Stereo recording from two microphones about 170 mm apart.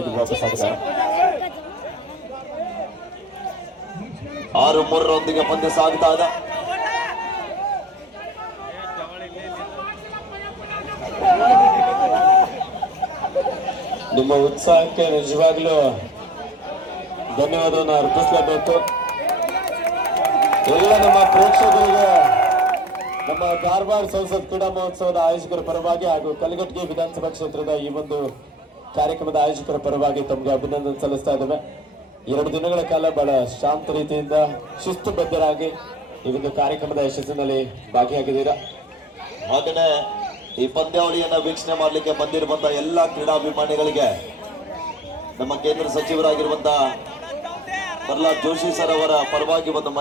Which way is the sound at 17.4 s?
30° right (ahead or behind).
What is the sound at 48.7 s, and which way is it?
A man's voice, centre (ahead or behind).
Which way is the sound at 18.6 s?
65° left (ahead or behind).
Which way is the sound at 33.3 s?
30° right (ahead or behind).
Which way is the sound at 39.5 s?
40° right (ahead or behind).